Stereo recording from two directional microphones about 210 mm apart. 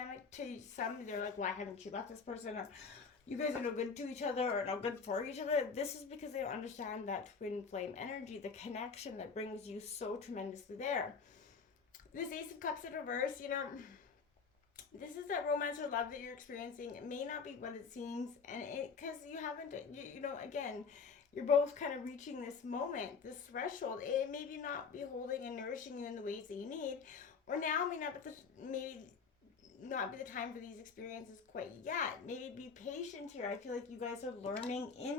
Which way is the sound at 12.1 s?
40° left (ahead or behind).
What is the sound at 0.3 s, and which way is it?
Speech, 35° left (ahead or behind).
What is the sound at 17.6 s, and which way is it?
Speech, 35° left (ahead or behind).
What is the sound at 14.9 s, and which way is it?
Speech, 40° left (ahead or behind).